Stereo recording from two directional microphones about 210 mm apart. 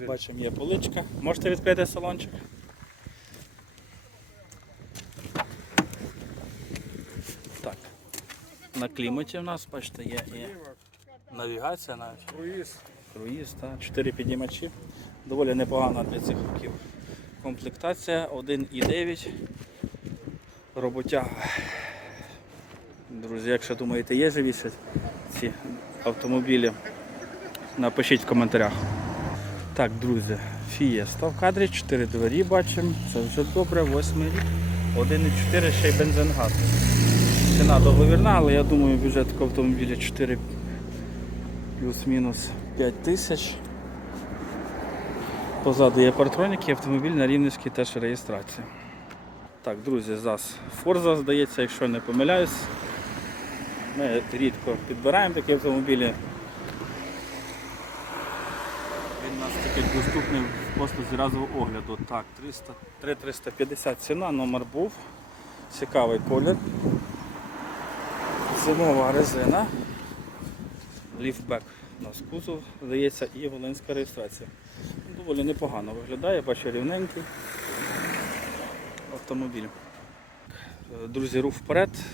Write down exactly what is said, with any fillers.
Бачимо, є поличка. Можете відкрити салончик? Так. На кліматі в нас, бачите, є і навігація навіть. Круїз. Круїз, так. Чотири підіймачі. Доволі непогана для цих років комплектація. один і дев'ять. Роботяга. Друзі, якщо думаєте, є живіші ці автомобілі, напишіть в коментарях. Так, друзі, Fiesta в кадрі, чотири двері бачимо, це вже добре, восьмий рік, один і чотири, ще й бензин-газ. Ціна договірна, але я думаю, бюджет такого автомобіля чотири плюс-мінус п'ять тисяч. Позаду є партроніки, автомобіль на Рівненській теж реєстрації. Так, друзі, ЗАЗ Форза, здається, якщо не помиляюсь. Ми рідко підбираємо такі автомобілі. Він у нас такий доступний в послузі разового огляду. Так, три триста п'ятдесят ціна, номер був. Цікавий колір. Зимова резина. Ліфтбек у нас кузов, здається, і волинська реєстрація. Доволі непогано виглядає, бачу, рівненький автомобіль. Друзі, рух вперед,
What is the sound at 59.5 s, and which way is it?
Vehicle, 45° right (ahead or behind).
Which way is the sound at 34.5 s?
35° right (ahead or behind).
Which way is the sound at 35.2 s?
35° right (ahead or behind).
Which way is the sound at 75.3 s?
20° left (ahead or behind).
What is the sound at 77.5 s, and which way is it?
Vehicle, 60° left (ahead or behind).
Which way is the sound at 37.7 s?
5° right (ahead or behind).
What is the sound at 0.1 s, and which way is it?
Speech, 20° left (ahead or behind).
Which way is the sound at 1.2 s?
Centre (ahead or behind).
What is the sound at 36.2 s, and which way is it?
Vehicle, 45° right (ahead or behind).